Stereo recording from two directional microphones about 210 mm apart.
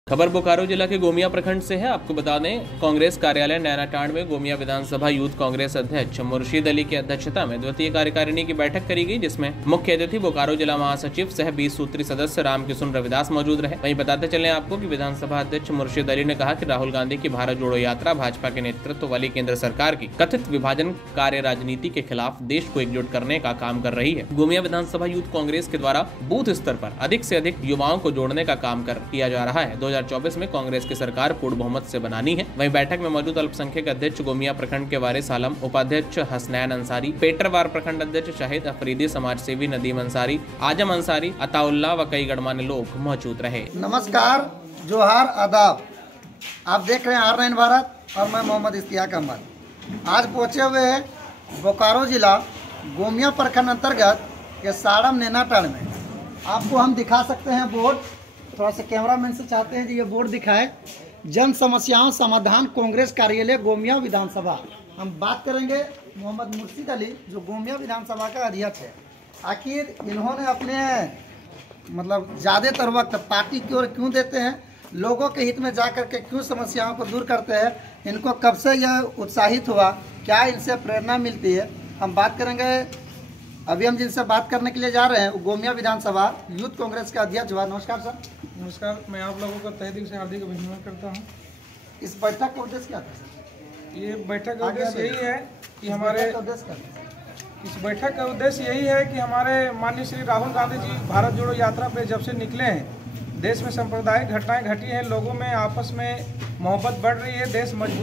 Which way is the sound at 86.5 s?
5° right (ahead or behind).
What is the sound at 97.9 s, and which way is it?
A man's voice, centre (ahead or behind).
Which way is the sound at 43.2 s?
Centre (ahead or behind).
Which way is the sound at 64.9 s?
25° right (ahead or behind).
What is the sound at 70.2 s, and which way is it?
Speech, 5° right (ahead or behind).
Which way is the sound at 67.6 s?
15° right (ahead or behind).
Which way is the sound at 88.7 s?
5° left (ahead or behind).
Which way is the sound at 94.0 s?
Centre (ahead or behind).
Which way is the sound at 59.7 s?
45° right (ahead or behind).